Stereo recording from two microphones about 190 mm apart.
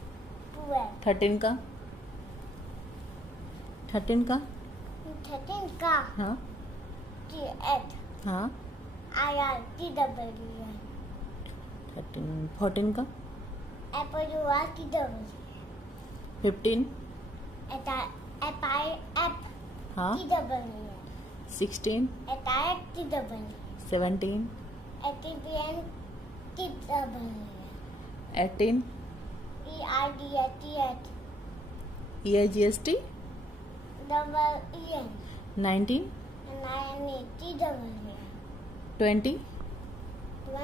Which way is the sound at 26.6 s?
25° left (ahead or behind).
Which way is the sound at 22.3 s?
20° left (ahead or behind).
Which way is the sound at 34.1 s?
25° left (ahead or behind).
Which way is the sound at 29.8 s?
25° left (ahead or behind).